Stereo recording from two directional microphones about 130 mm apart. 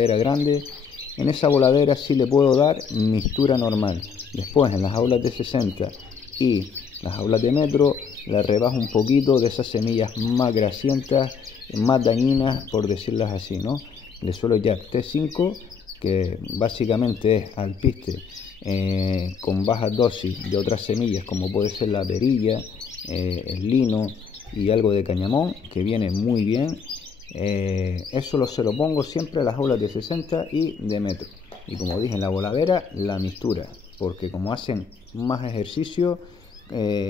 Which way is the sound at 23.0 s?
55° left (ahead or behind).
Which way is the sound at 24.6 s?
45° left (ahead or behind).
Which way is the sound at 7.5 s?
35° left (ahead or behind).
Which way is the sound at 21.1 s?
55° left (ahead or behind).